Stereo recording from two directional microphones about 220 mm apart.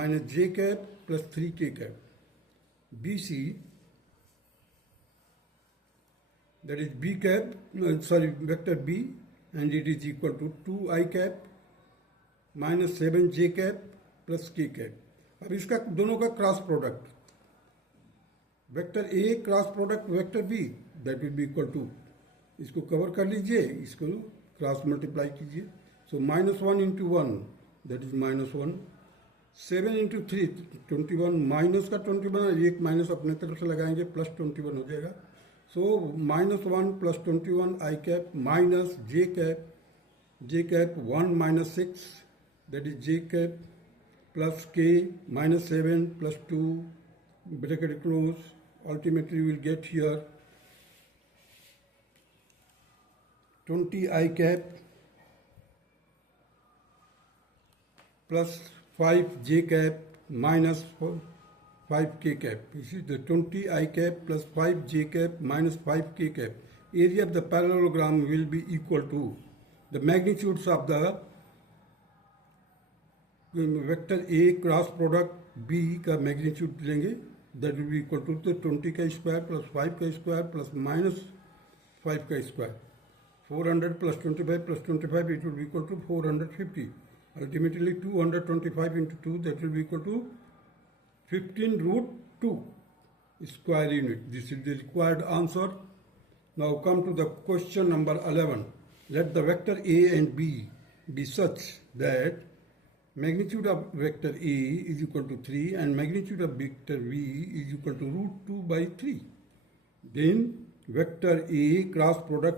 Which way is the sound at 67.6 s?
55° right (ahead or behind).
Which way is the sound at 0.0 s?
55° right (ahead or behind).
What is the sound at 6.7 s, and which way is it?
A man's voice, 55° right (ahead or behind).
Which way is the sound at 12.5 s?
55° right (ahead or behind).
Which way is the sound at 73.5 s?
50° right (ahead or behind).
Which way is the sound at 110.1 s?
55° right (ahead or behind).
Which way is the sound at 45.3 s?
55° right (ahead or behind).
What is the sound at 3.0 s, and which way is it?
A man's voice, 55° right (ahead or behind).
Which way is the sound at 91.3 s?
55° right (ahead or behind).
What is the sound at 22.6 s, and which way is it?
A man's voice, 50° right (ahead or behind).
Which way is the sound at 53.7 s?
45° right (ahead or behind).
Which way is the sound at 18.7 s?
55° right (ahead or behind).